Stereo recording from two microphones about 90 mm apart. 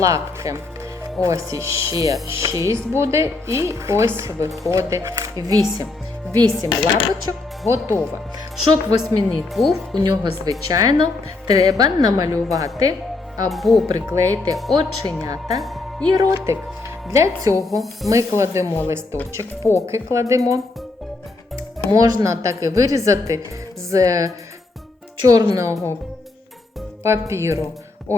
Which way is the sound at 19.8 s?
35° right (ahead or behind).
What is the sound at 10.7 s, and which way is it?
A woman's voice, 45° right (ahead or behind).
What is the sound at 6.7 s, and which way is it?
Speech, 65° left (ahead or behind).